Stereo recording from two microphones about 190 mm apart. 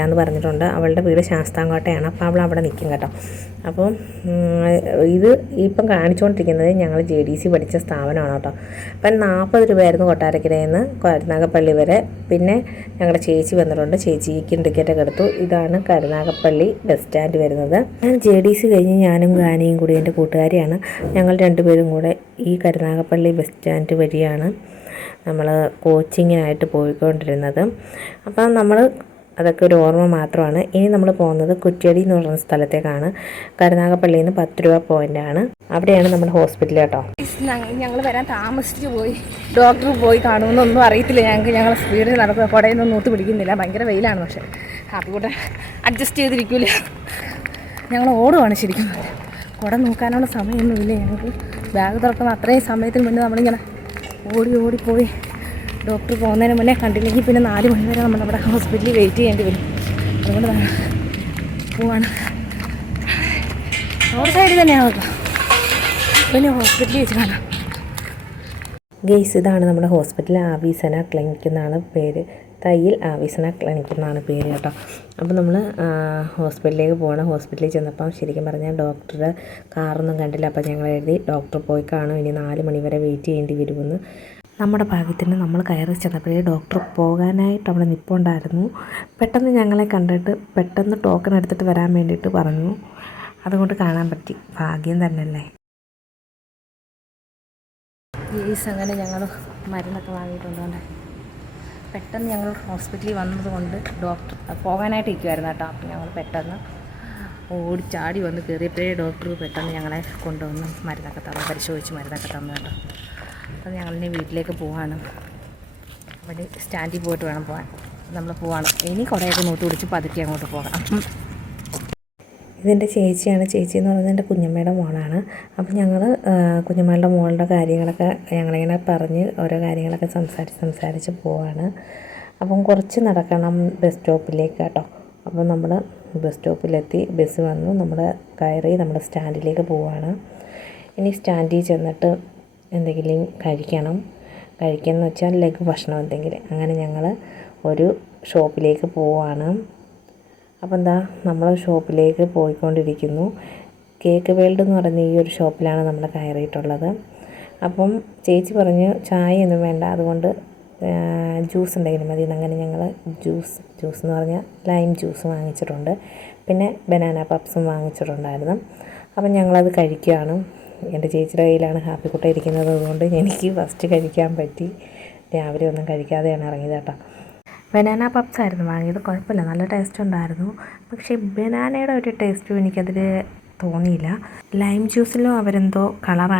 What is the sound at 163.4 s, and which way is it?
Speech, 5° right (ahead or behind).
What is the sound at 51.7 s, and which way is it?
Speech, 15° left (ahead or behind).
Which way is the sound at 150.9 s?
10° right (ahead or behind).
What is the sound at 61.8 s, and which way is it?
Speech, 15° left (ahead or behind).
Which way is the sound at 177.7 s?
15° left (ahead or behind).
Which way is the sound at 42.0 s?
10° left (ahead or behind).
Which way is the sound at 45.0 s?
5° left (ahead or behind).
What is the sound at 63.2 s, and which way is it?
Music, 10° right (ahead or behind).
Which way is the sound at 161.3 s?
5° right (ahead or behind).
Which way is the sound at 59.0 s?
10° left (ahead or behind).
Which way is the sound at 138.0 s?
40° left (ahead or behind).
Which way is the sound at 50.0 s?
10° left (ahead or behind).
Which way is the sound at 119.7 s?
5° left (ahead or behind).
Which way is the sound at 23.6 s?
Centre (ahead or behind).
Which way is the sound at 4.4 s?
5° right (ahead or behind).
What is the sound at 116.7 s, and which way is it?
Speech, 5° left (ahead or behind).